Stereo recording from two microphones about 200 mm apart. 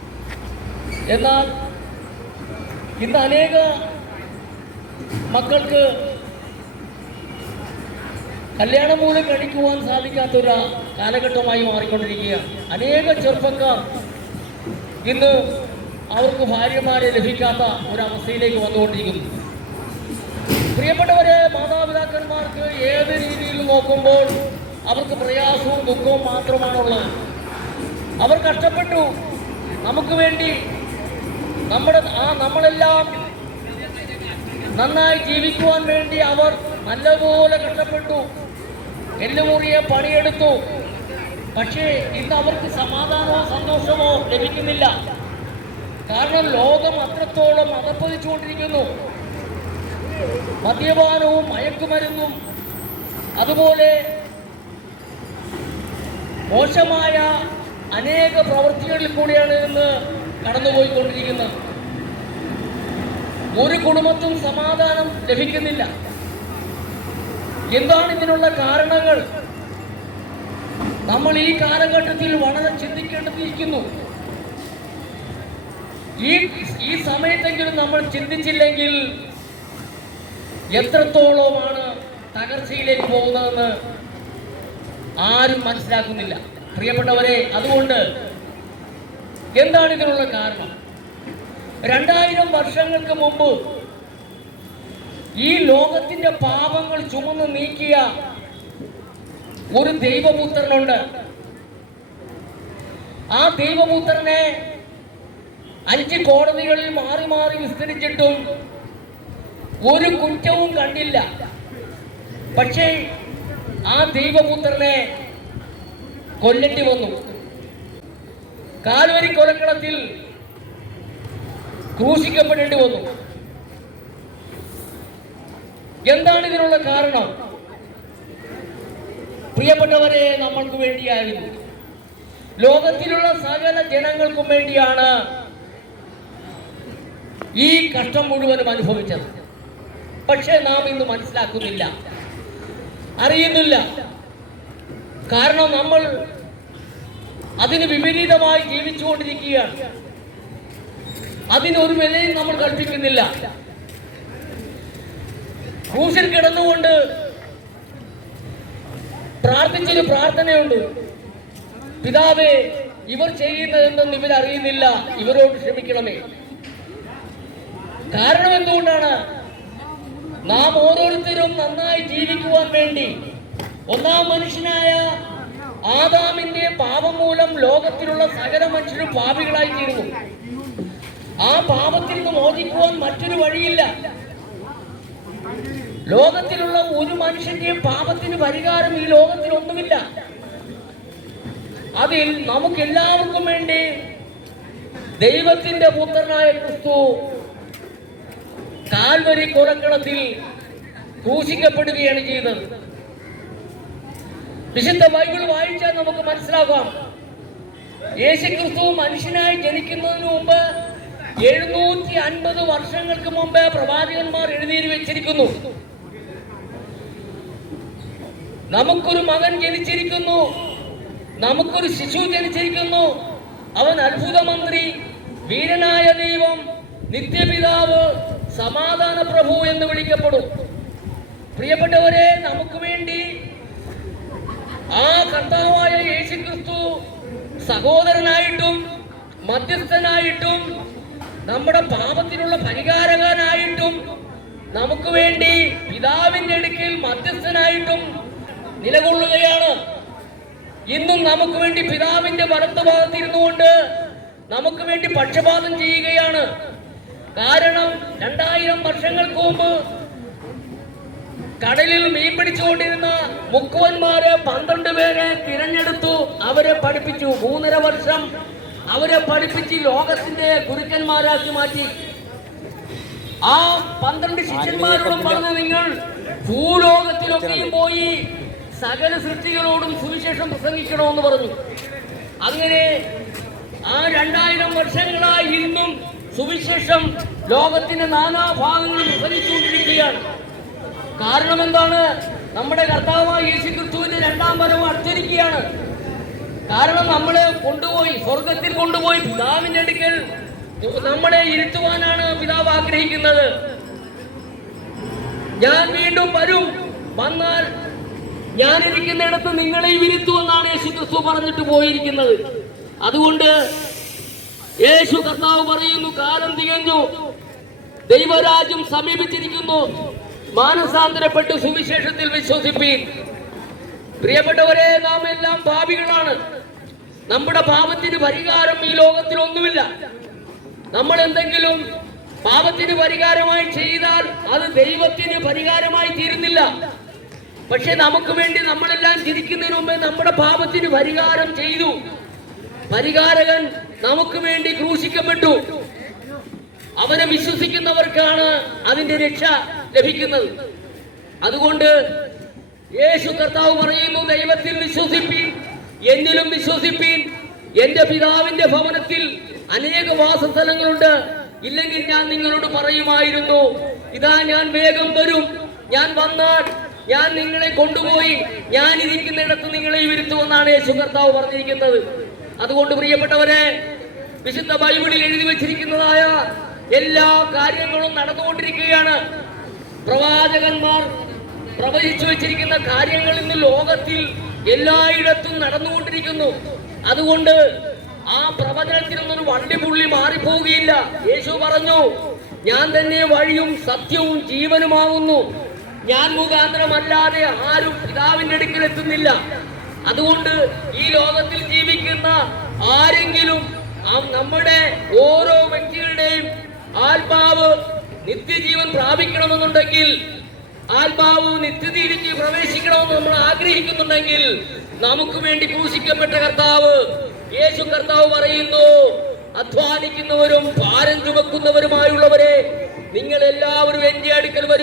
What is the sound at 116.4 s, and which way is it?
Speech, 55° right (ahead or behind).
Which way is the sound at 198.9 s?
55° right (ahead or behind).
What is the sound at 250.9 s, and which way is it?
Speech, 55° right (ahead or behind).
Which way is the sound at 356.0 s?
55° right (ahead or behind).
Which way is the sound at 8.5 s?
50° right (ahead or behind).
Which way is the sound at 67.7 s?
55° right (ahead or behind).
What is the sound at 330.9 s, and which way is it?
A man's voice, 55° right (ahead or behind).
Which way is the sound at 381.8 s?
50° right (ahead or behind).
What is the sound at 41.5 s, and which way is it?
Speech, 50° right (ahead or behind).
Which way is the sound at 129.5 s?
40° right (ahead or behind).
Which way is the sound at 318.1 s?
25° left (ahead or behind).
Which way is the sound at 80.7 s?
55° right (ahead or behind).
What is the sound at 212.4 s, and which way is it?
Speech, 55° right (ahead or behind).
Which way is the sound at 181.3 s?
50° right (ahead or behind).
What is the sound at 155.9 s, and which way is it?
A man's voice, 55° right (ahead or behind).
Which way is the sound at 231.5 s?
55° right (ahead or behind).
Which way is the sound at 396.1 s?
40° right (ahead or behind).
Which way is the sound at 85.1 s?
55° right (ahead or behind).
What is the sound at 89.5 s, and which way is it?
Speech, 55° right (ahead or behind).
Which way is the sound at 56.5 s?
55° right (ahead or behind).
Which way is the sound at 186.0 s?
55° right (ahead or behind).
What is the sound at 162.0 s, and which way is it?
A man's voice, 50° right (ahead or behind).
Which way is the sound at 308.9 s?
5° right (ahead or behind).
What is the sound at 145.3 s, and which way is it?
A man's voice, 55° right (ahead or behind).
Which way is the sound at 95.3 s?
55° right (ahead or behind).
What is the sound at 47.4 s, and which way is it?
Speech, 50° right (ahead or behind).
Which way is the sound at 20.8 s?
55° right (ahead or behind).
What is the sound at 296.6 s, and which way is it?
A man's voice, 15° left (ahead or behind).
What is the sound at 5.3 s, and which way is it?
A man's voice, 45° right (ahead or behind).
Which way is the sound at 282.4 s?
45° right (ahead or behind).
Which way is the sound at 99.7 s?
55° right (ahead or behind).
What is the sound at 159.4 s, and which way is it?
A man's voice, 55° right (ahead or behind).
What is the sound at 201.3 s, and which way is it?
A man's voice, 55° right (ahead or behind).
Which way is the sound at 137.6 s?
50° right (ahead or behind).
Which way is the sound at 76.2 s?
55° right (ahead or behind).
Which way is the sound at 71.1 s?
50° right (ahead or behind).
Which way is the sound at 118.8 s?
55° right (ahead or behind).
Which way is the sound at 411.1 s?
55° right (ahead or behind).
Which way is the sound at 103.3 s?
55° right (ahead or behind).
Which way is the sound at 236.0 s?
55° right (ahead or behind).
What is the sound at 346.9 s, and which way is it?
A man's voice, 60° right (ahead or behind).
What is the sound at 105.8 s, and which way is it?
A man's voice, 55° right (ahead or behind).